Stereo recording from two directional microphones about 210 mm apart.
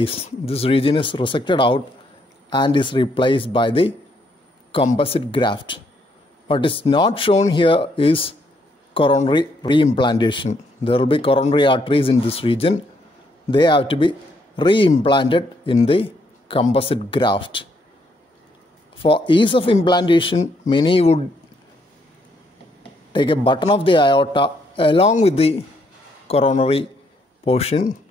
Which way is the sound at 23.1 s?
20° left (ahead or behind).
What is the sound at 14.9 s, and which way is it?
A man's voice, 25° left (ahead or behind).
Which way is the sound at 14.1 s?
25° left (ahead or behind).